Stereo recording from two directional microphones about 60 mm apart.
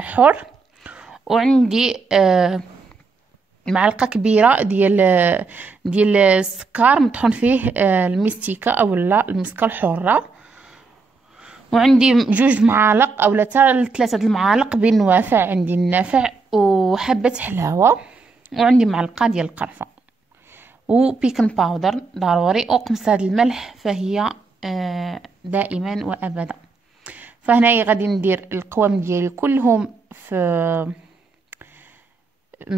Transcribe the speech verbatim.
حر، وعندي آه معلقه كبيره ديال ديال السكر مطحون فيه آه المستيكه اولا المسكه الحره، وعندي جوج معالق اولا حتى ثلاثه المعالق بين النوافع، عندي النافع وحبه حلاوه، وعندي معلقه ديال القرفه وبيكن باودر ضروري، وقمصه الملح فهي آه دائما وابدا. فهنايا غادي ندير القوام ديالي كلهم في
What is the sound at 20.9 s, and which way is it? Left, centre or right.
A woman's voice, centre.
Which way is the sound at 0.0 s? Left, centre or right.
Right.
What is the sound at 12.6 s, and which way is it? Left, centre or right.
Speech, right.